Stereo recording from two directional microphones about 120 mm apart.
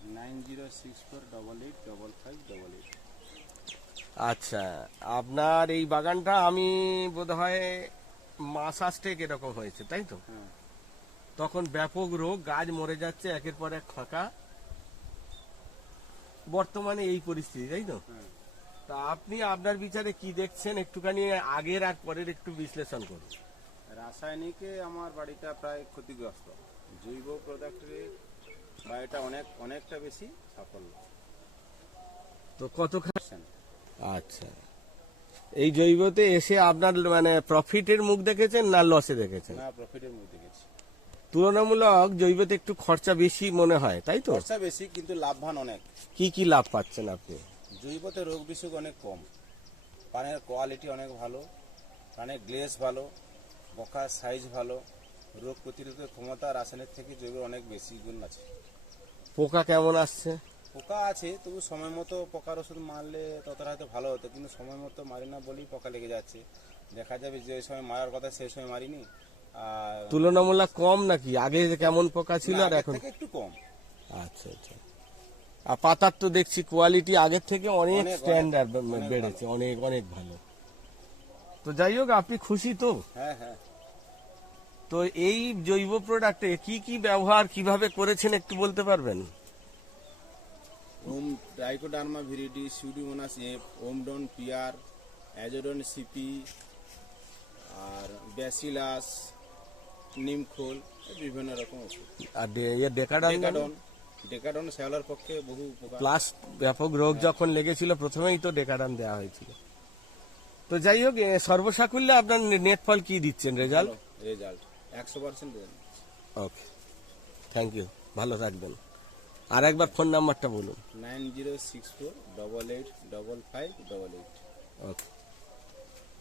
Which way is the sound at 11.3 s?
10° left (ahead or behind).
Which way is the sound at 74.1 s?
50° right (ahead or behind).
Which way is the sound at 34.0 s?
50° right (ahead or behind).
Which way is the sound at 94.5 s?
5° left (ahead or behind).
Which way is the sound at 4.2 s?
Centre (ahead or behind).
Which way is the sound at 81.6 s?
25° right (ahead or behind).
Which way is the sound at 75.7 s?
35° right (ahead or behind).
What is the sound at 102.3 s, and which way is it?
Speech, 35° left (ahead or behind).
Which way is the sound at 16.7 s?
25° left (ahead or behind).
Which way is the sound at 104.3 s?
5° left (ahead or behind).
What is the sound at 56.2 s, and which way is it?
Speech, 25° right (ahead or behind).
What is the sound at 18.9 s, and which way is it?
A man's voice, 25° left (ahead or behind).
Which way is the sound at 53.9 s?
20° right (ahead or behind).